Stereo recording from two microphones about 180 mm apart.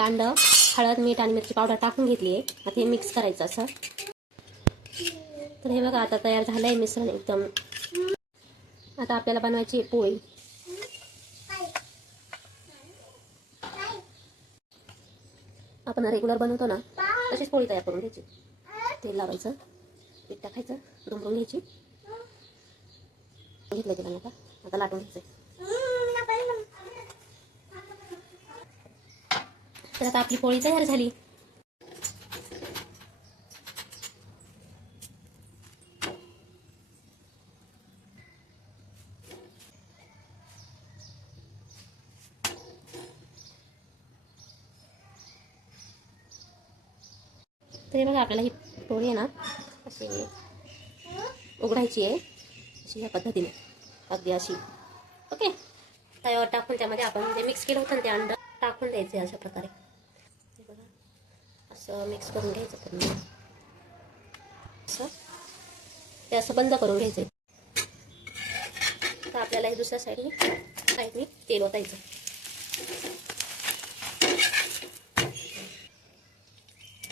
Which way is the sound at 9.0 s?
20° right (ahead or behind).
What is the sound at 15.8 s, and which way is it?
A woman's voice, 20° right (ahead or behind).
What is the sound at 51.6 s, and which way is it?
A woman's voice, 20° right (ahead or behind).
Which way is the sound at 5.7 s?
30° right (ahead or behind).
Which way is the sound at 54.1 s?
30° right (ahead or behind).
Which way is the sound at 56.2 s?
40° right (ahead or behind).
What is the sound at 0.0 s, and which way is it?
Speech, 25° right (ahead or behind).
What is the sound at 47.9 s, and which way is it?
A woman's voice, 40° right (ahead or behind).